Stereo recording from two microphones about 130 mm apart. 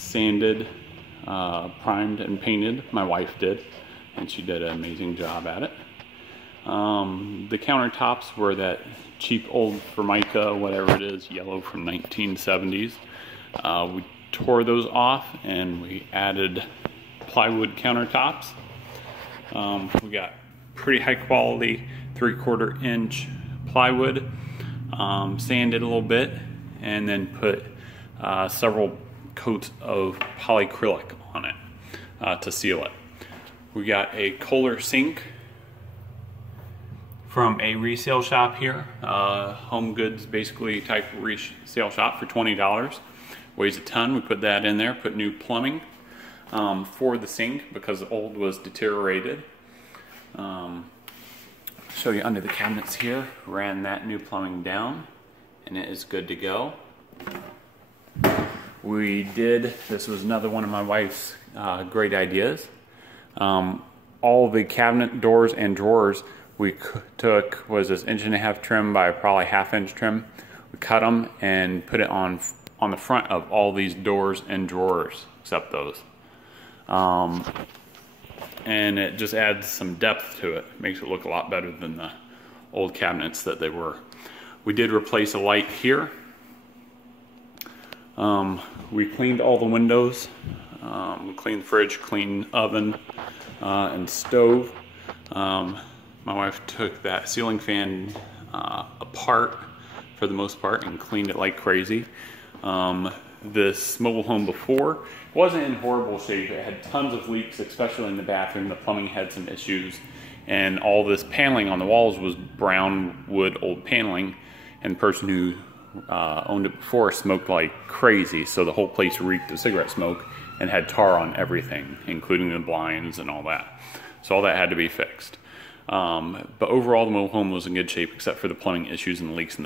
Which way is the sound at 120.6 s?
15° left (ahead or behind).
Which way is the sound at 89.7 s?
35° left (ahead or behind).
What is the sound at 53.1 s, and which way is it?
Speech, 5° left (ahead or behind).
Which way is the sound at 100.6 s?
15° left (ahead or behind).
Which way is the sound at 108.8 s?
15° left (ahead or behind).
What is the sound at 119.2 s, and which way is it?
Speech, 20° left (ahead or behind).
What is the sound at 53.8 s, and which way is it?
Speech, 20° left (ahead or behind).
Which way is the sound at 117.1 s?
15° right (ahead or behind).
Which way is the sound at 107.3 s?
40° left (ahead or behind).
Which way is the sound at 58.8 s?
15° right (ahead or behind).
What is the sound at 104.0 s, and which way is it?
Speech, 5° right (ahead or behind).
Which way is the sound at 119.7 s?
45° left (ahead or behind).